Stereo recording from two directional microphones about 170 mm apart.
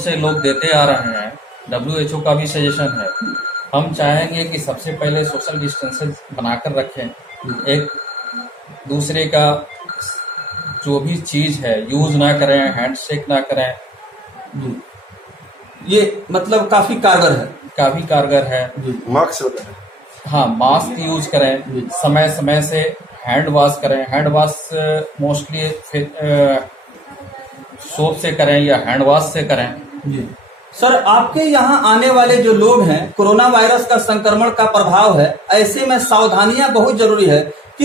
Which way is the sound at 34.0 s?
30° right (ahead or behind).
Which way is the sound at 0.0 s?
5° left (ahead or behind).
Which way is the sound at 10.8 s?
10° left (ahead or behind).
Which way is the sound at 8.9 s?
15° left (ahead or behind).